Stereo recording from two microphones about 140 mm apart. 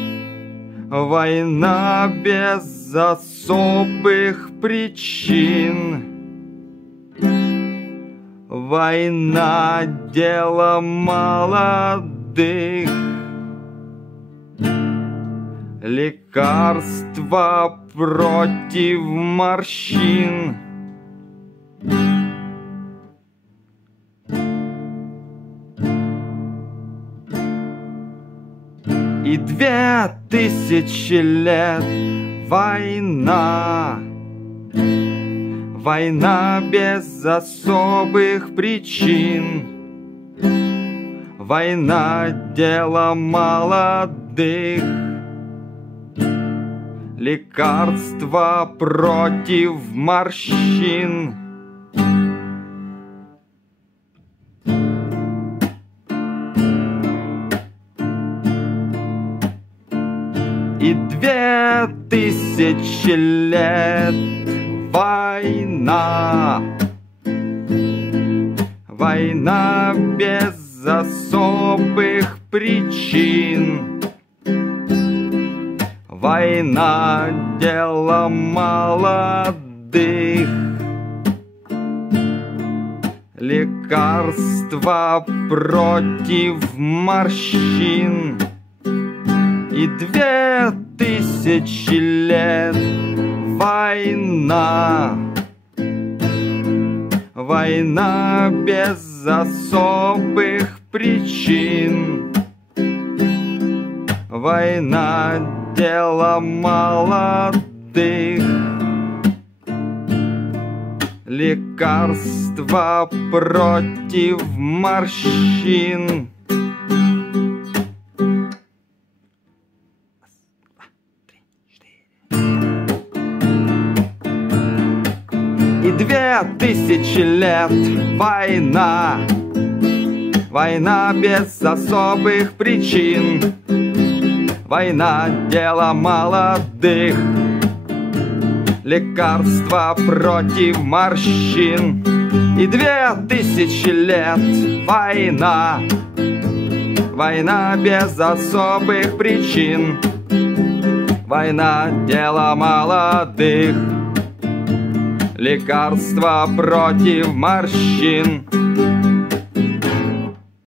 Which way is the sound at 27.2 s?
35° left (ahead or behind).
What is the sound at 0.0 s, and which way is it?
Guitar, 30° left (ahead or behind).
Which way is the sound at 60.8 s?
5° left (ahead or behind).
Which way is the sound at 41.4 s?
5° left (ahead or behind).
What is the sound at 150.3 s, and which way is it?
Music, 30° left (ahead or behind).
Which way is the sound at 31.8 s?
35° left (ahead or behind).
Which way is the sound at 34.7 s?
35° left (ahead or behind).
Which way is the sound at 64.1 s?
35° left (ahead or behind).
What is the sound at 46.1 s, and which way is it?
Music, 40° left (ahead or behind).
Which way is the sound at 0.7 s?
5° left (ahead or behind).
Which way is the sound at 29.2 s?
5° left (ahead or behind).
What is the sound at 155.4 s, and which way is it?
Music, 5° left (ahead or behind).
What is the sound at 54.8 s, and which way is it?
Music, 35° left (ahead or behind).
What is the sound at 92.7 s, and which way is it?
Music, 35° left (ahead or behind).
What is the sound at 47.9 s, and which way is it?
Music, 30° left (ahead or behind).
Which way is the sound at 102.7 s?
30° left (ahead or behind).